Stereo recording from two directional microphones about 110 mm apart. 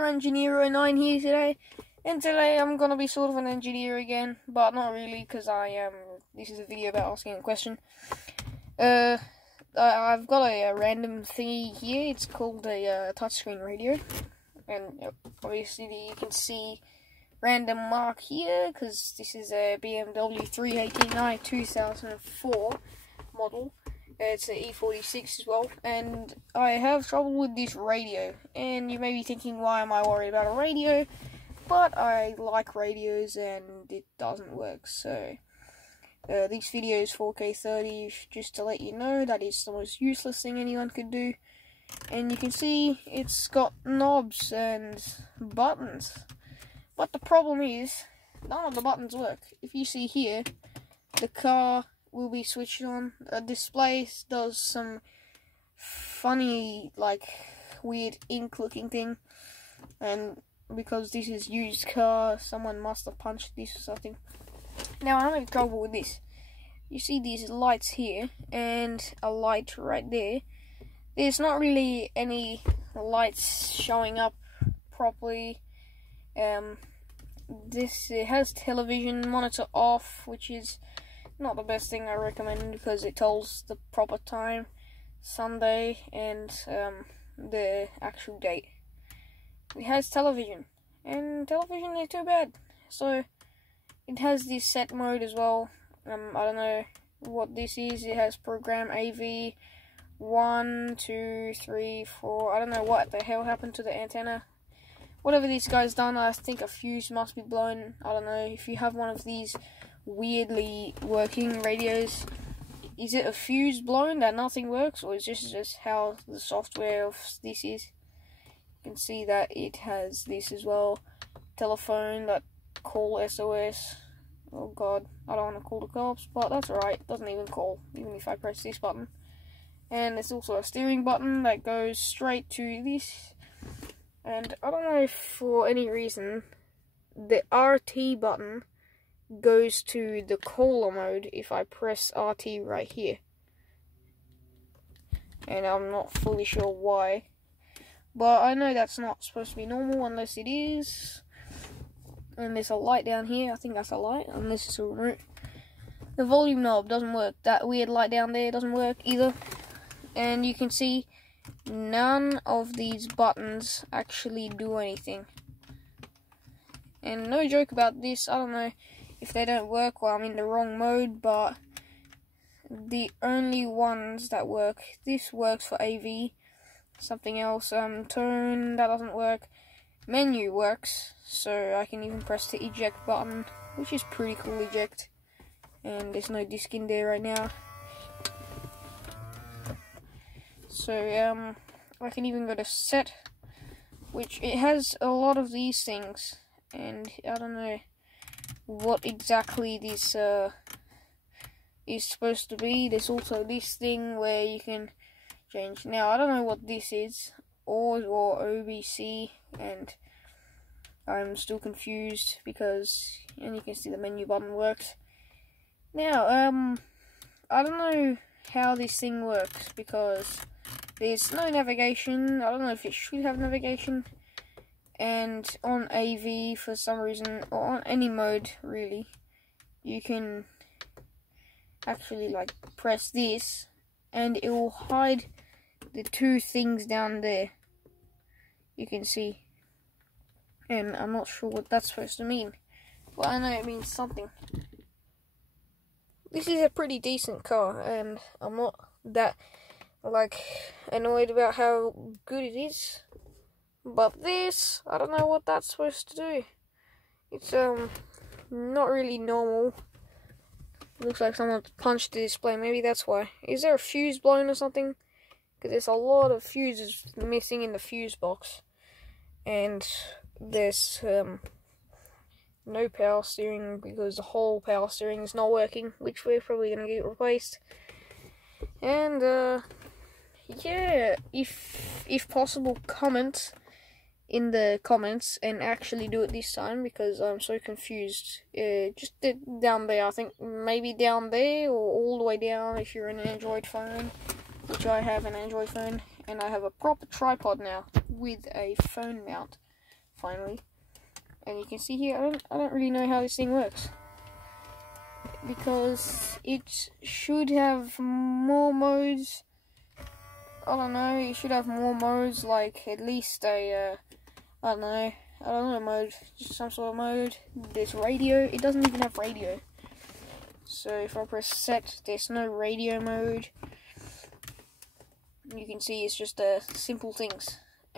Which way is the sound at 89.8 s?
15° left (ahead or behind).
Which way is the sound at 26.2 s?
15° left (ahead or behind).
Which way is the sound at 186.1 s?
15° left (ahead or behind).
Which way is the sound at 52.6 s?
30° left (ahead or behind).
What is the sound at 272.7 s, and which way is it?
Speech, 10° right (ahead or behind).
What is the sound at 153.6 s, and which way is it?
Speech, 40° left (ahead or behind).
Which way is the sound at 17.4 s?
15° left (ahead or behind).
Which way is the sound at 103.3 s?
20° left (ahead or behind).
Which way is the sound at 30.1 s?
15° left (ahead or behind).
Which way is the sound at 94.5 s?
15° left (ahead or behind).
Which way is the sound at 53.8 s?
45° left (ahead or behind).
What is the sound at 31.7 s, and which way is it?
Speech, 15° left (ahead or behind).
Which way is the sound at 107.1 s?
15° left (ahead or behind).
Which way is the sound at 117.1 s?
15° left (ahead or behind).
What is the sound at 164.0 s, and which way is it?
Speech, 5° left (ahead or behind).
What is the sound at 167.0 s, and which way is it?
Speech, 5° left (ahead or behind).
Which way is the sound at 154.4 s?
50° left (ahead or behind).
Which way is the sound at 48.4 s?
50° left (ahead or behind).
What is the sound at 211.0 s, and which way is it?
Speech, 20° left (ahead or behind).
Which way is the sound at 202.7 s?
30° left (ahead or behind).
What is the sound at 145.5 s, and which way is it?
Speech, 15° left (ahead or behind).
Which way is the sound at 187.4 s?
15° left (ahead or behind).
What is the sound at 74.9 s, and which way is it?
A woman's voice, 20° left (ahead or behind).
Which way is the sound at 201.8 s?
10° left (ahead or behind).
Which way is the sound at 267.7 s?
5° left (ahead or behind).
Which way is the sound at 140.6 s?
Centre (ahead or behind).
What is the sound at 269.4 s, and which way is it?
Speech, centre (ahead or behind).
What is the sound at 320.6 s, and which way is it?
Speech, 5° left (ahead or behind).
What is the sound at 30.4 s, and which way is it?
Speech, 25° left (ahead or behind).